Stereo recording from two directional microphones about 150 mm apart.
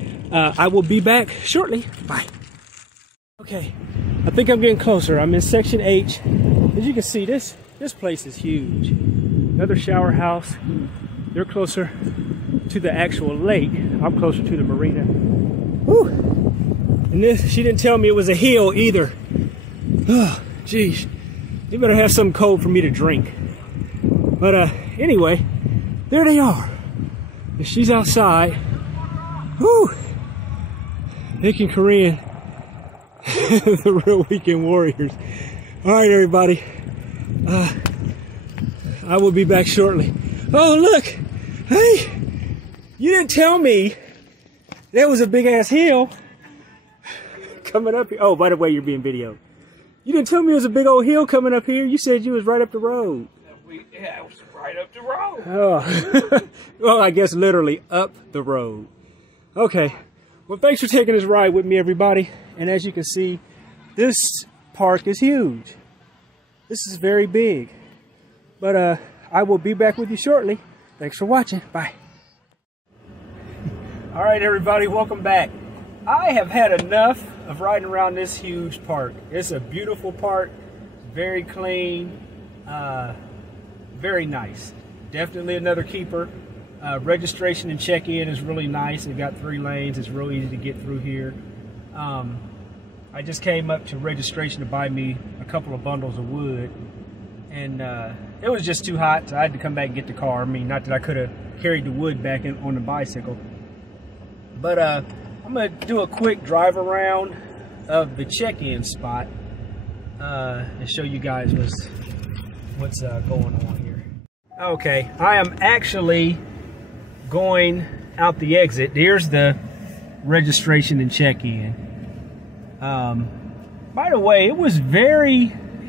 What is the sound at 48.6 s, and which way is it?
Speech, 25° right (ahead or behind).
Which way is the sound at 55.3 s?
20° right (ahead or behind).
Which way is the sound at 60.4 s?
40° right (ahead or behind).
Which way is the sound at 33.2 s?
45° right (ahead or behind).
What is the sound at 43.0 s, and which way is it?
A man's voice, 70° right (ahead or behind).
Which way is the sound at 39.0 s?
45° right (ahead or behind).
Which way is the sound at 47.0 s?
55° right (ahead or behind).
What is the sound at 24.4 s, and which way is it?
Speech, 50° right (ahead or behind).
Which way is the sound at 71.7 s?
10° right (ahead or behind).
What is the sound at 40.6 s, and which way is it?
Speech, 75° right (ahead or behind).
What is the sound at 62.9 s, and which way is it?
A man's voice, 25° right (ahead or behind).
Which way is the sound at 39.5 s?
40° right (ahead or behind).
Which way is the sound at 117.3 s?
25° right (ahead or behind).